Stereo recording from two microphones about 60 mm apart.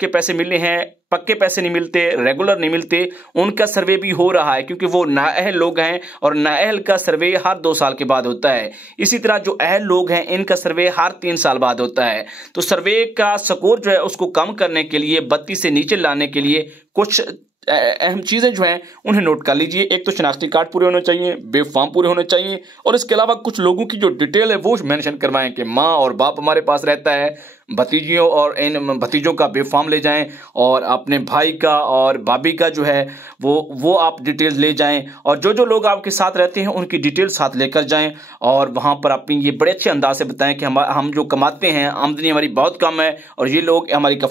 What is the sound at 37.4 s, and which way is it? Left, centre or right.
Speech, right.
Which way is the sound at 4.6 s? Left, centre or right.
Centre.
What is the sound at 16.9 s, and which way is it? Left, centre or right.
Speech, right.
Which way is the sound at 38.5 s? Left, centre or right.
Right.